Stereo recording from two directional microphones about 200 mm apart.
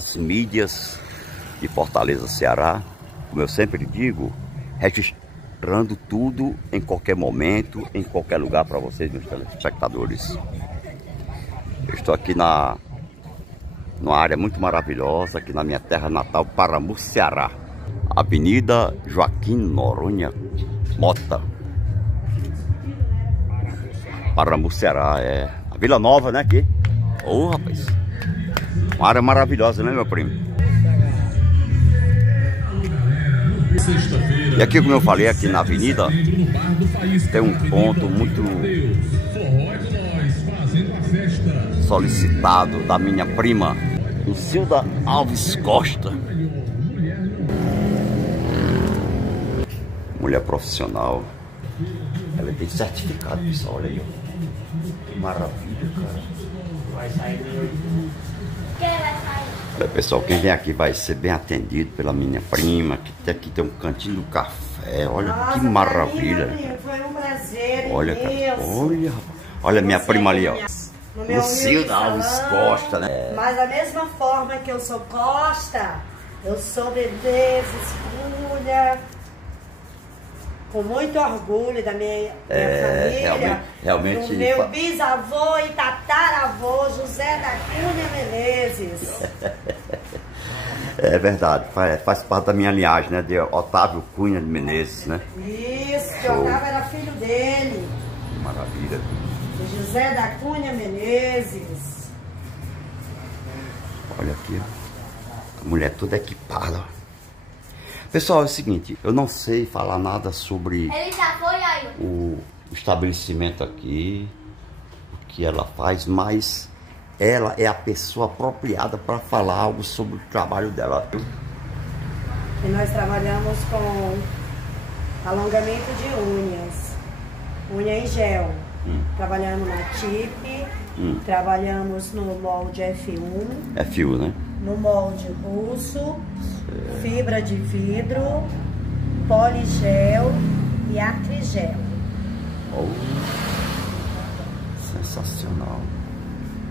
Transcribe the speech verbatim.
mídias de Fortaleza, Ceará, como eu sempre digo, registrando tudo em qualquer momento, em qualquer lugar para vocês, meus telespectadores. Eu estou aqui na numa área muito maravilhosa, aqui na minha terra natal, Parambu, Ceará. Avenida Joaquim Noronha Mota, Parambu, Ceará, é a Vila Nova, né, aqui. Ô, oh, rapaz, uma área maravilhosa, né, meu primo? E aqui, como eu falei, aqui na avenida tem um ponto muito solicitado da minha prima Lucilda Alves Costa, mulher profissional. Ela tem certificado, pessoal, olha aí, ó. Que maravilha, cara. Vai sair. Olha, pessoal, quem vem aqui vai ser bem atendido pela minha prima, que tem aqui tem um cantinho do café. Olha. Nossa, que maravilha. Carinho, foi um prazer. Olha, cara, olha, olha minha prima ali, ó. Lucilda Alves Costa, né? Mas da mesma forma que eu sou Costa, eu sou bebê, esculha, com muito orgulho da minha, é, minha família, realmente, do meu bisavô e tataravô José da Cunha Menezes. É verdade, faz, faz parte da minha linhagem, né? De Otávio Cunha de Menezes, né? Isso, que Otávio era filho dele. Maravilha. José da Cunha Menezes. Olha aqui, ó. A mulher toda equipada, ó. Pessoal, é o seguinte, eu não sei falar nada sobre Ele já foi aí. o estabelecimento aqui, o que ela faz, mas ela é a pessoa apropriada para falar algo sobre o trabalho dela. E nós trabalhamos com alongamento de unhas, unha em gel. Hum. Trabalhamos na T I P, hum. trabalhamos no molde F um, F um, né? No molde russo, certo. Fibra de vidro, poligel e artrigel. Oh, sensacional.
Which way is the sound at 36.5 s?
60° right (ahead or behind).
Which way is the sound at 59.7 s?
5° right (ahead or behind).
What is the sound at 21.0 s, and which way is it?
Speech, 15° left (ahead or behind).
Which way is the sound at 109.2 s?
15° left (ahead or behind).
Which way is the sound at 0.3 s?
55° left (ahead or behind).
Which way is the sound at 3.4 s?
5° right (ahead or behind).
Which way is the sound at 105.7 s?
5° right (ahead or behind).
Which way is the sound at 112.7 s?
25° right (ahead or behind).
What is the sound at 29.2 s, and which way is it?
Speech, 10° left (ahead or behind).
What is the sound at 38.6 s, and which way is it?
Music, 55° right (ahead or behind).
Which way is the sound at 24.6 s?
10° left (ahead or behind).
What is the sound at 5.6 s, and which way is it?
Speech, 15° left (ahead or behind).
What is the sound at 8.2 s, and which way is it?
Speech, 10° right (ahead or behind).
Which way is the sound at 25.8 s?
15° left (ahead or behind).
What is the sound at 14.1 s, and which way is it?
Speech, 5° right (ahead or behind).